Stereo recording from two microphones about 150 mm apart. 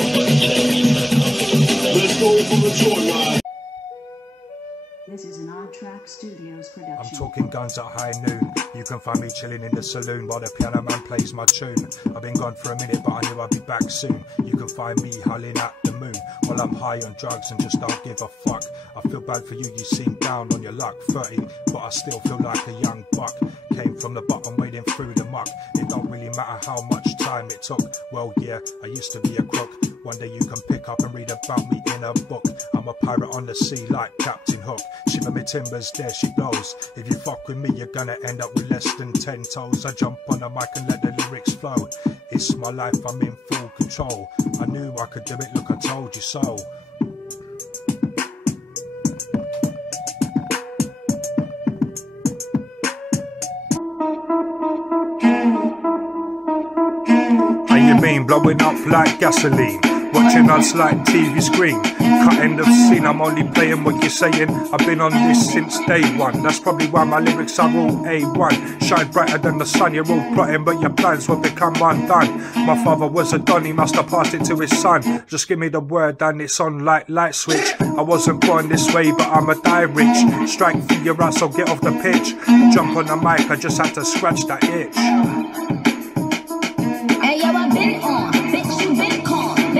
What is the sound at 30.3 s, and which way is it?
Speech, 30° left (ahead or behind).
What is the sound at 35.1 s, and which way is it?
Speech, 25° left (ahead or behind).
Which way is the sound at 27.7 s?
30° left (ahead or behind).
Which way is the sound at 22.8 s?
35° left (ahead or behind).